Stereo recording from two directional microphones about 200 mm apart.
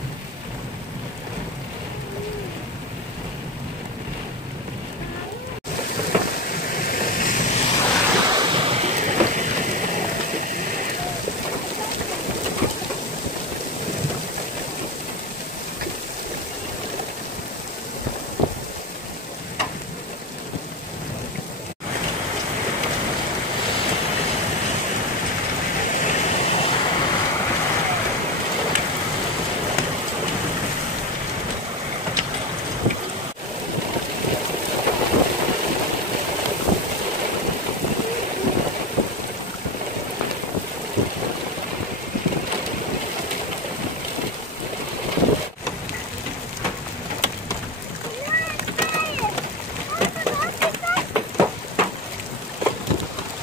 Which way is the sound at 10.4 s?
40° right (ahead or behind).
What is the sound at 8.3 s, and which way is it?
Rain, 20° right (ahead or behind).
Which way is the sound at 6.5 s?
45° left (ahead or behind).